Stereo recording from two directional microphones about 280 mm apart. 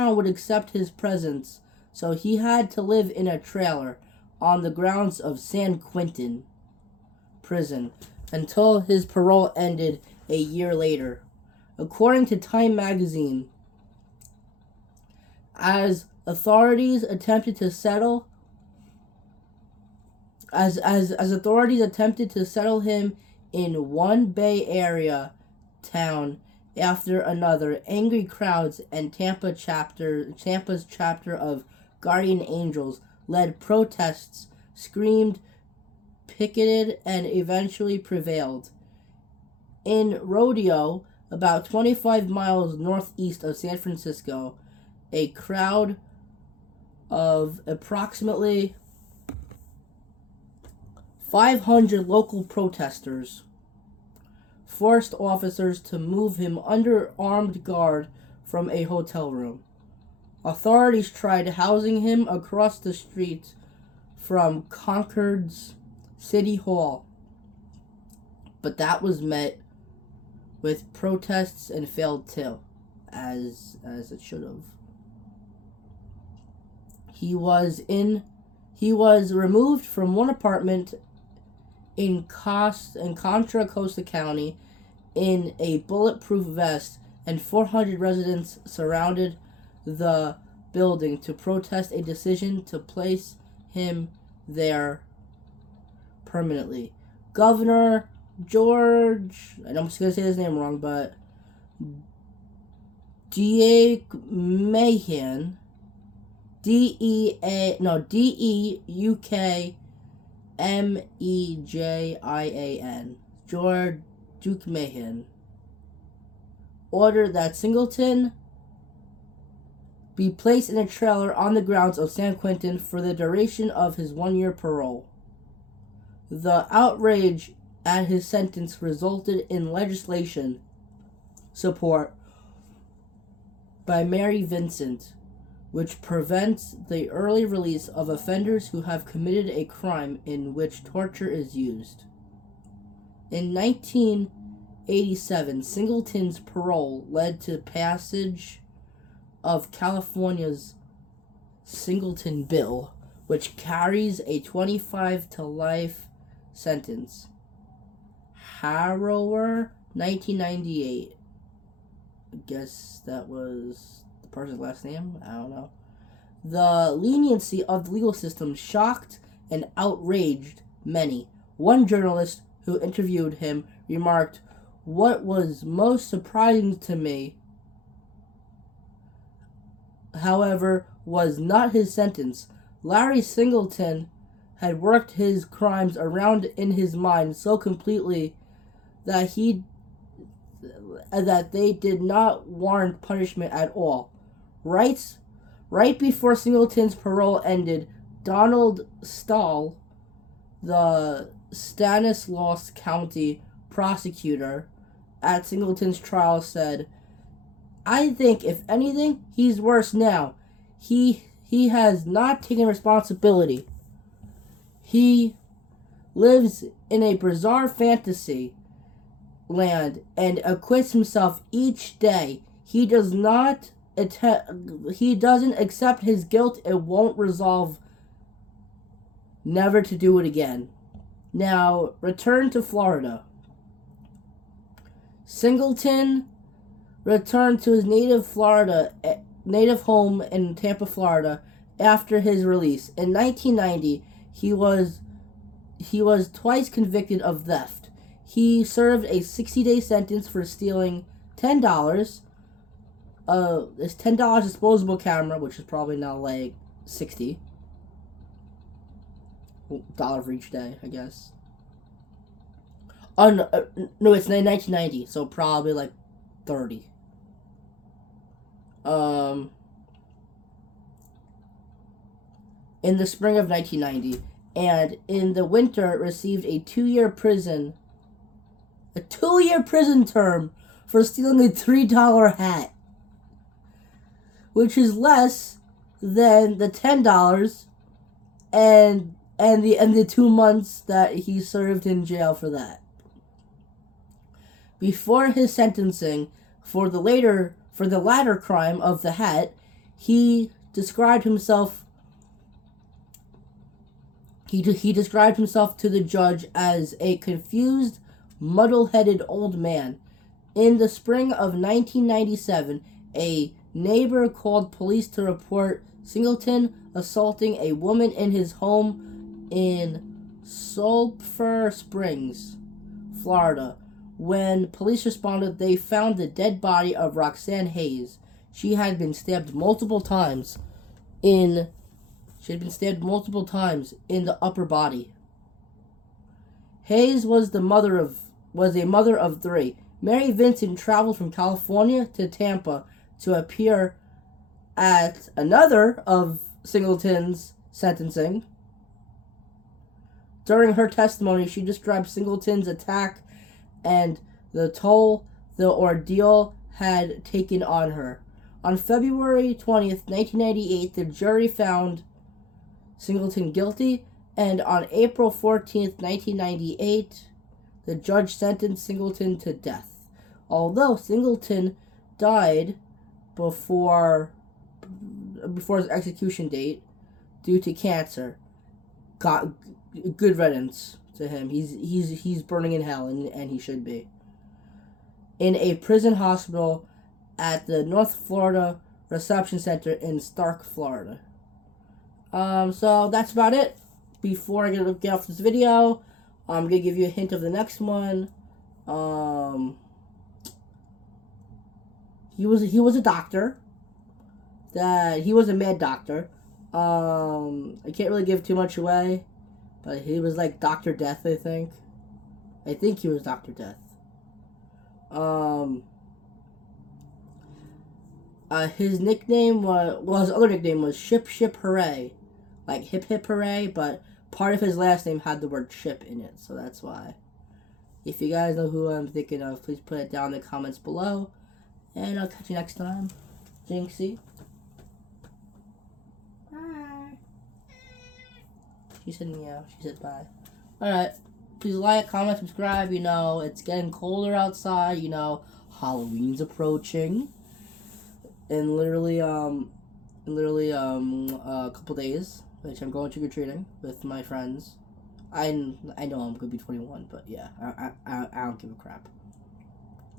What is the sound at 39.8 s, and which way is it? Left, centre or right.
Speech, centre.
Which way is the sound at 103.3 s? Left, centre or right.
Centre.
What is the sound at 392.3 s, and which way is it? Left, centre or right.
Speech, centre.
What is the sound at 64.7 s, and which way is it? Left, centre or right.
Speech, centre.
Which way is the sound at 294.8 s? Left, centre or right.
Centre.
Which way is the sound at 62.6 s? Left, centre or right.
Centre.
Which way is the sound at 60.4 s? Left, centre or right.
Centre.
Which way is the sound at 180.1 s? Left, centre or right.
Centre.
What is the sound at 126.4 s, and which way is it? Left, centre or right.
Speech, centre.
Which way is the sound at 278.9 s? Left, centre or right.
Centre.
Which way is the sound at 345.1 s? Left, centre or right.
Centre.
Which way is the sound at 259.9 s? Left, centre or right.
Centre.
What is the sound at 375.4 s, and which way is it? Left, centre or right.
Speech, centre.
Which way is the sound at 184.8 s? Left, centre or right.
Centre.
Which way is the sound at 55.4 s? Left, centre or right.
Centre.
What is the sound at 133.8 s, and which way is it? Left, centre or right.
Speech, centre.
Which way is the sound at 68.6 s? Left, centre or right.
Centre.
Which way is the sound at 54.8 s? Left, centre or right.
Left.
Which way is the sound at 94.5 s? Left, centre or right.
Centre.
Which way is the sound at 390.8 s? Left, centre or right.
Left.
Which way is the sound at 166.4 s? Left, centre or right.
Centre.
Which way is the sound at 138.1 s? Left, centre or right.
Centre.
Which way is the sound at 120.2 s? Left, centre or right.
Centre.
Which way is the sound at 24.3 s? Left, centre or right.
Centre.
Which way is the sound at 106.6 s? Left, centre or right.
Centre.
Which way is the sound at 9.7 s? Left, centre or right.
Centre.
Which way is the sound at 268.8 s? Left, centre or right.
Centre.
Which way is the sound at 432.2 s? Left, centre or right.
Centre.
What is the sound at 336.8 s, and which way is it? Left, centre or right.
Speech, centre.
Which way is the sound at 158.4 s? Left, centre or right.
Centre.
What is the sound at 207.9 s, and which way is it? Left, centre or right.
Speech, centre.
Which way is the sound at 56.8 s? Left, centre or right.
Left.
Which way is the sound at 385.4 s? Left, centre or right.
Centre.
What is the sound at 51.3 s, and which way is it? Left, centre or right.
A man's voice, centre.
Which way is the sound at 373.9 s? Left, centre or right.
Centre.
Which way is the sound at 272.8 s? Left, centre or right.
Centre.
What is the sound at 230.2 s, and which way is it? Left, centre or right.
Speech, centre.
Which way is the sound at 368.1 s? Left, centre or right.
Centre.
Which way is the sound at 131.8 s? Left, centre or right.
Left.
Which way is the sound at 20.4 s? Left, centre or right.
Centre.